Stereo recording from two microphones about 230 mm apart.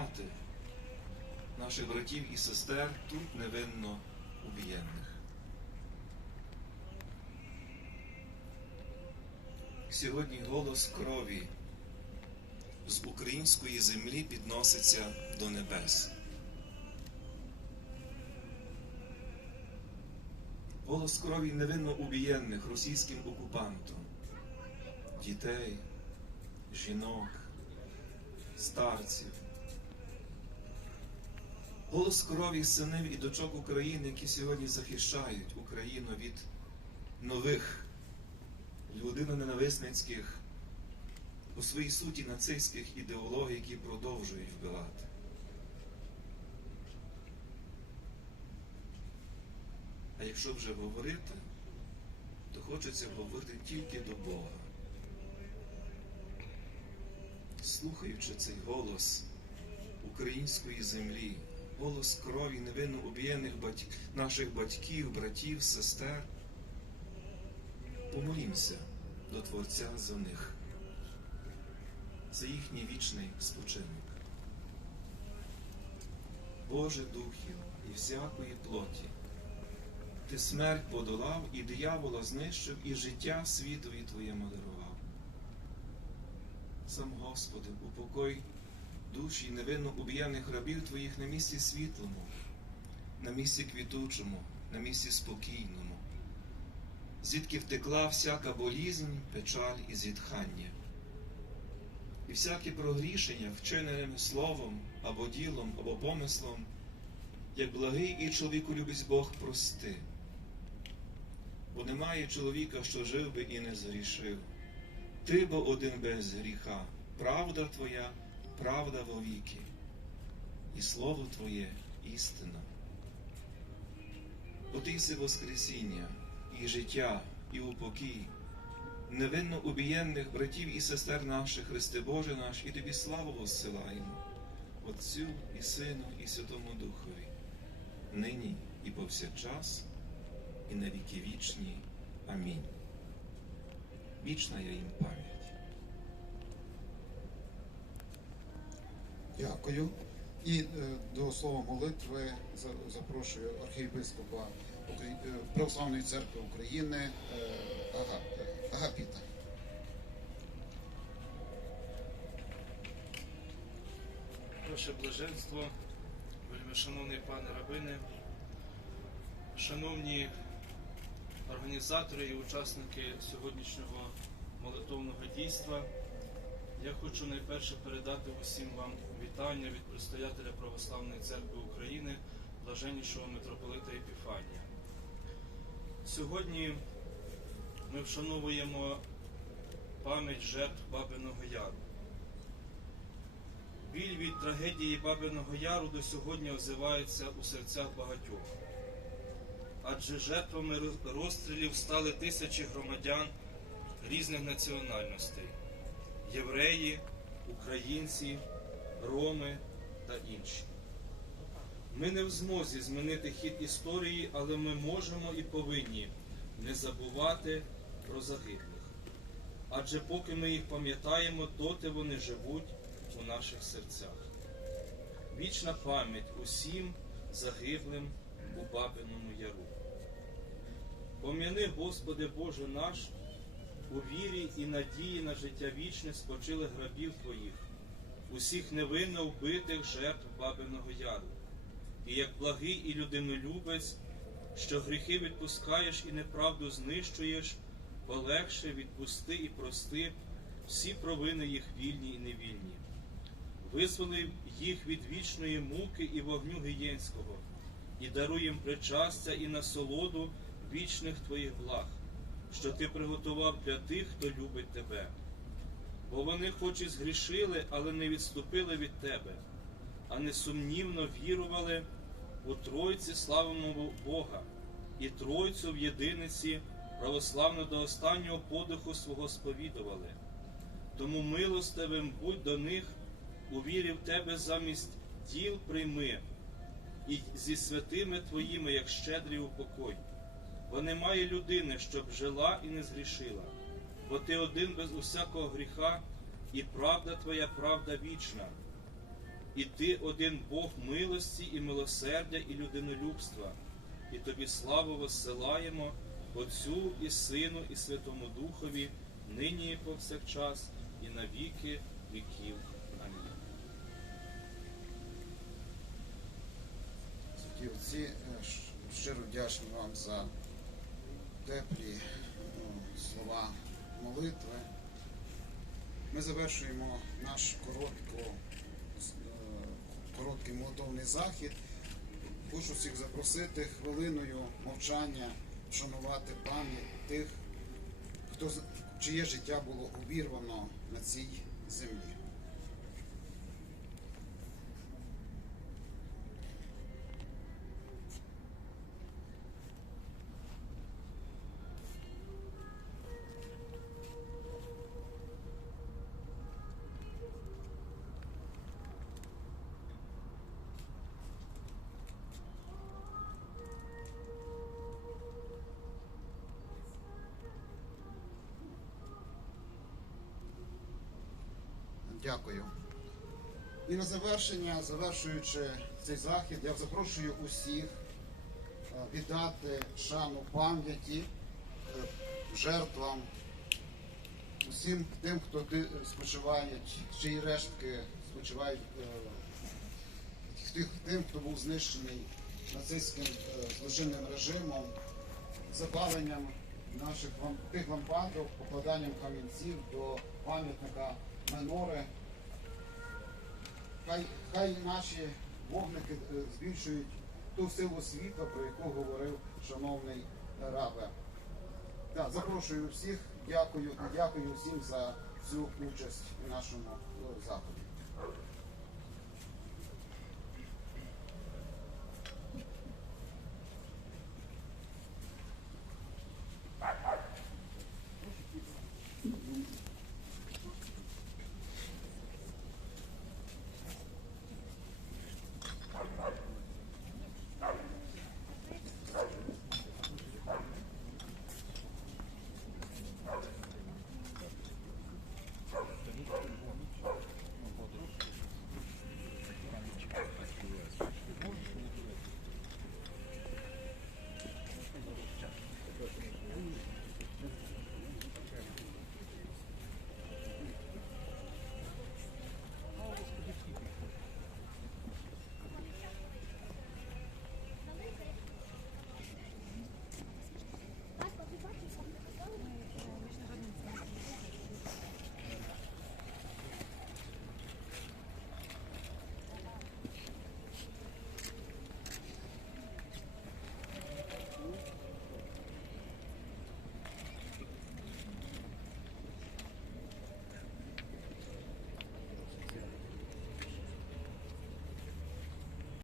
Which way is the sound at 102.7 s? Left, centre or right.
Right.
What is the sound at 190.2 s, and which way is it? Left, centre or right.
A man's voice, right.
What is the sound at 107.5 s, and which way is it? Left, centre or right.
A man's voice, right.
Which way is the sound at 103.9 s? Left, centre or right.
Right.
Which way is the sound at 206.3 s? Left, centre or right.
Right.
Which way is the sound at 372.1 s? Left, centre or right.
Centre.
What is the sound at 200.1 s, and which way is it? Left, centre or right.
A man's voice, right.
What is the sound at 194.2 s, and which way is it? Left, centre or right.
A man's voice, right.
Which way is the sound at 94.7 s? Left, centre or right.
Right.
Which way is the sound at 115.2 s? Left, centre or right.
Right.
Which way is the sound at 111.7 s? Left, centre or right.
Right.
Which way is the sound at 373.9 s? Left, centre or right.
Right.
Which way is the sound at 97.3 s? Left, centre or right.
Right.